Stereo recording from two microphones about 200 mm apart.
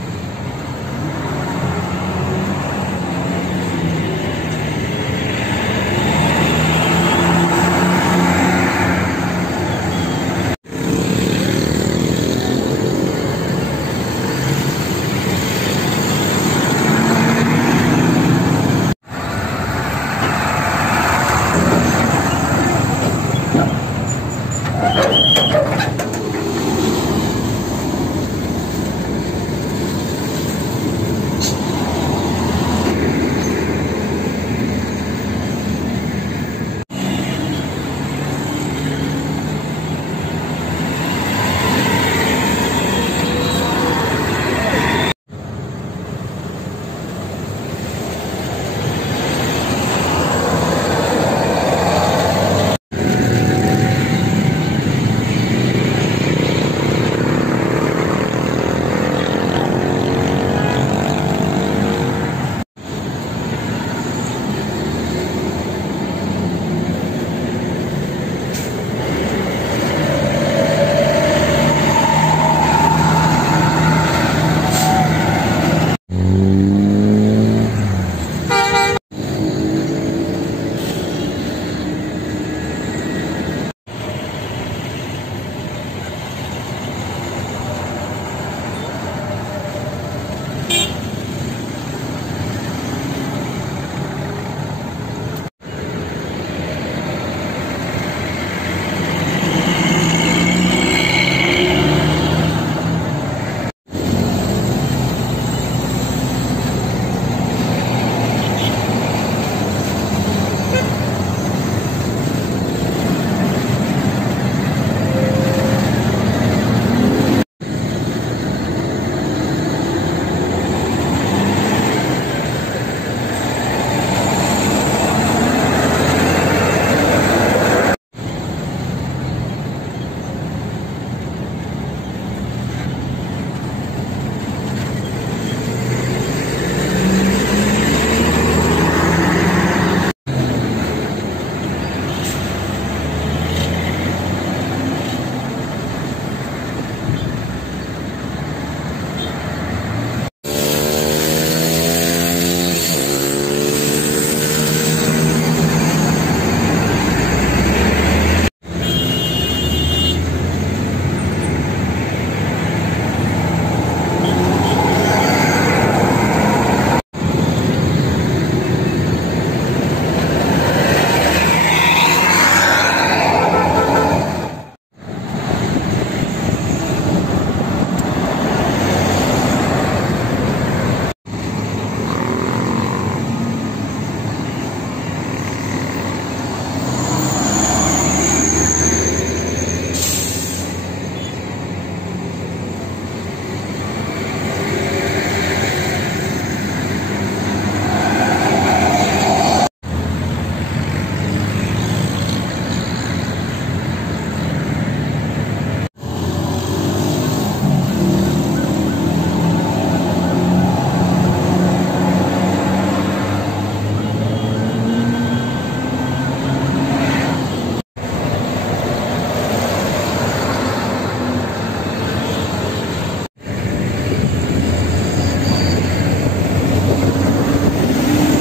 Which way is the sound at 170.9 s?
50° left (ahead or behind).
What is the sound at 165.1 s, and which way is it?
Train, 15° left (ahead or behind).